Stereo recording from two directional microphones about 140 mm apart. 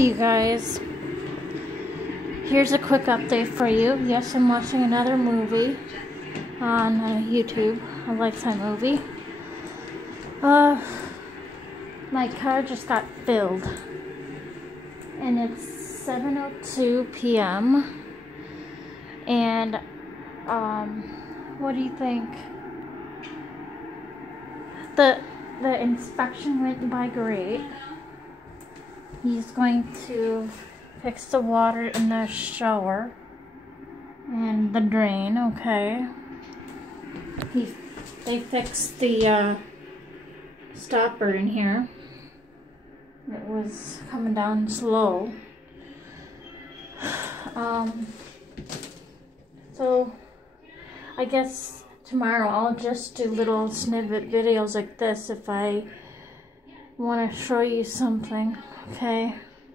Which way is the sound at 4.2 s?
25° right (ahead or behind).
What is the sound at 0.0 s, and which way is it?
A woman's voice, 20° right (ahead or behind).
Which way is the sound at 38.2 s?
50° right (ahead or behind).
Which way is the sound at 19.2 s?
5° right (ahead or behind).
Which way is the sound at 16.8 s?
15° right (ahead or behind).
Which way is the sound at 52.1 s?
15° right (ahead or behind).